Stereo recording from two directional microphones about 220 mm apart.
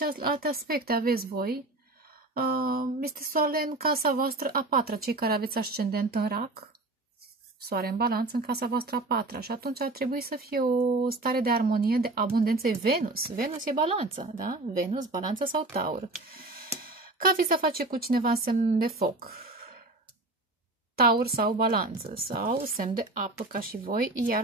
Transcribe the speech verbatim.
alte aspecte aveți voi. Este soare în casa voastră a patra, cei care aveți ascendent în rac. Soare în balanță în casa voastră a patra și atunci ar trebui să fie o stare de armonie, de abundență. Venus. Venus e balanță, da? Venus, balanță sau taur. Că aveți să face cu cineva în semn de foc. Taur sau balanță sau semn de apă ca și voi, iar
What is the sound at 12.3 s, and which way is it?
Speech, 40° right (ahead or behind).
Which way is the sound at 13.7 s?
25° right (ahead or behind).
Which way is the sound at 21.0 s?
45° right (ahead or behind).